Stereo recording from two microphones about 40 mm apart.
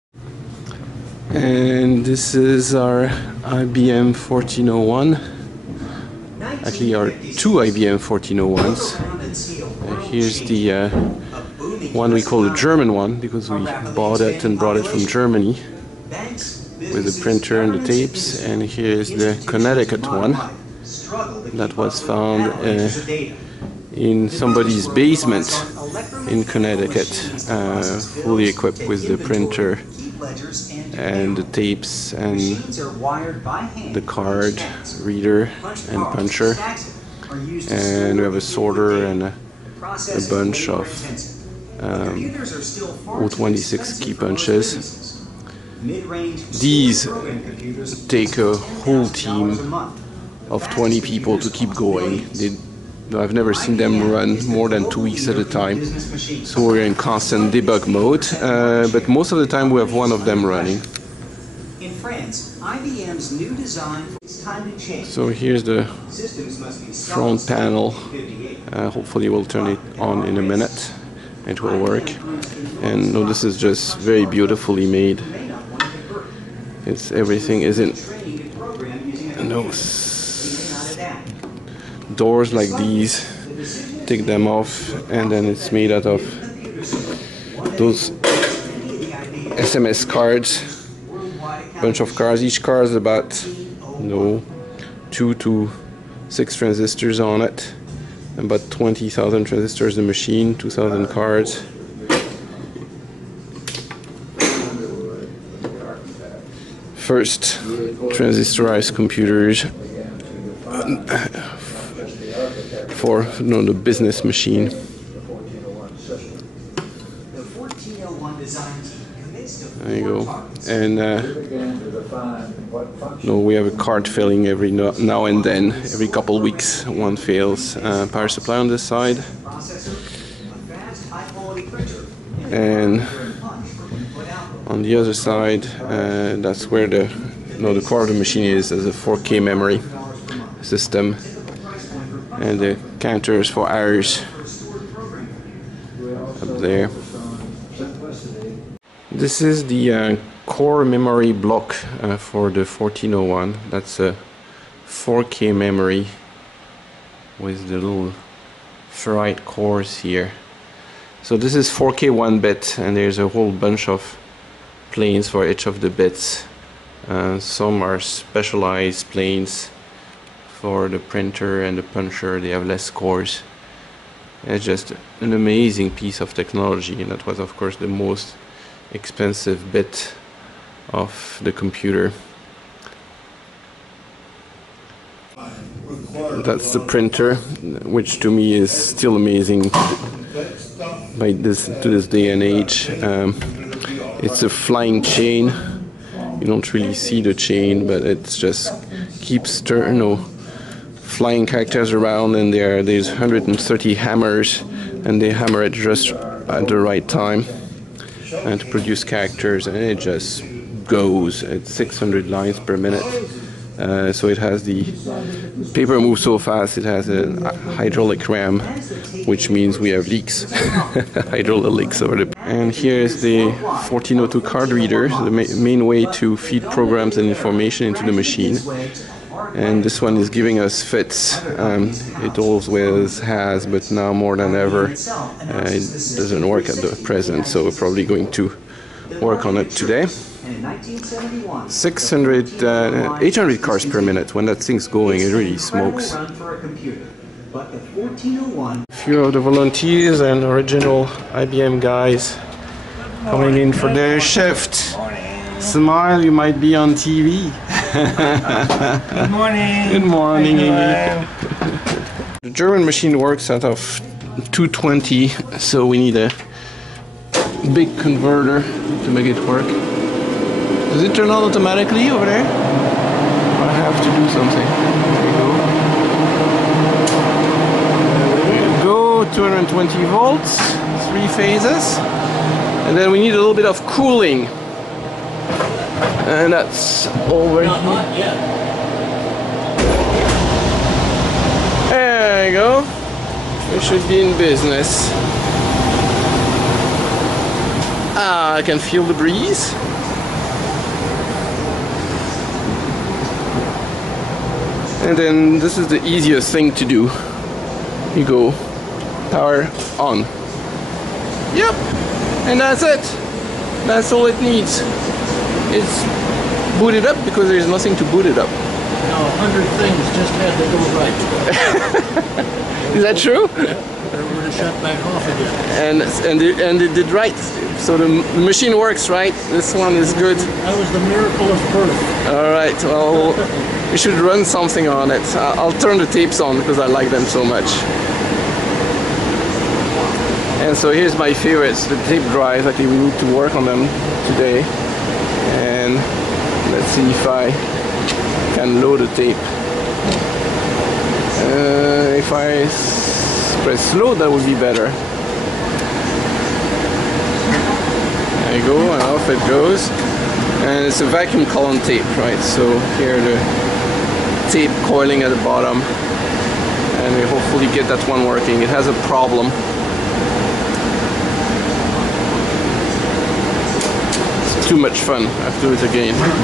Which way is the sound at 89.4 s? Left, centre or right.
Left.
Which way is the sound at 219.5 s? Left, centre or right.
Centre.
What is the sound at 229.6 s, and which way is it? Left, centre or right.
Speech, centre.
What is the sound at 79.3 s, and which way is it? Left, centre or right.
Hiss, left.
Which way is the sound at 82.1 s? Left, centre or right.
Centre.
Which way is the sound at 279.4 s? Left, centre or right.
Left.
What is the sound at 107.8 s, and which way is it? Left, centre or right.
Speech, left.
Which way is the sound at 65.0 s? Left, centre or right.
Centre.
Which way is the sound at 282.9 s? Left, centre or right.
Centre.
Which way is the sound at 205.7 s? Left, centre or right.
Left.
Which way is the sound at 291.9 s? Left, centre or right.
Left.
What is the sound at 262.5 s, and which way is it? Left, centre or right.
Speech, centre.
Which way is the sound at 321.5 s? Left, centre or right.
Centre.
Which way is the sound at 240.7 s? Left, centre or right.
Centre.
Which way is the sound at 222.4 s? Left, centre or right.
Centre.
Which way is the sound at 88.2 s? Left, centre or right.
Centre.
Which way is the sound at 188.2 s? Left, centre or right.
Left.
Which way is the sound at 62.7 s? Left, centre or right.
Centre.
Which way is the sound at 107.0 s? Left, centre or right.
Centre.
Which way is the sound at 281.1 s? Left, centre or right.
Left.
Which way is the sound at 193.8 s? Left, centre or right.
Left.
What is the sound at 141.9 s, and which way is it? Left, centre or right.
Speech, centre.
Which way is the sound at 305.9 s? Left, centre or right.
Centre.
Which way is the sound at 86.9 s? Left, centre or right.
Left.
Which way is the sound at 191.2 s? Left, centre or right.
Left.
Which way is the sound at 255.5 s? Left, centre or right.
Centre.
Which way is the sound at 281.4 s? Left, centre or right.
Centre.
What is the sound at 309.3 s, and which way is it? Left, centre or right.
Speech, centre.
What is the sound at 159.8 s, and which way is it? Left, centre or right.
Speech, centre.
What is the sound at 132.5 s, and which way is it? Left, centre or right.
Speech, left.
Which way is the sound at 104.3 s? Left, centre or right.
Centre.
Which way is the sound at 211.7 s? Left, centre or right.
Left.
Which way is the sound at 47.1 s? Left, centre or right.
Centre.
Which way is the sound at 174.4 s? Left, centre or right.
Centre.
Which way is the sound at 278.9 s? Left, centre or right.
Left.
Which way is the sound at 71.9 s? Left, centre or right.
Centre.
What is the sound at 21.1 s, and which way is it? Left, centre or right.
A man's voice, centre.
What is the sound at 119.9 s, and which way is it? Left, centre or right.
Speech, centre.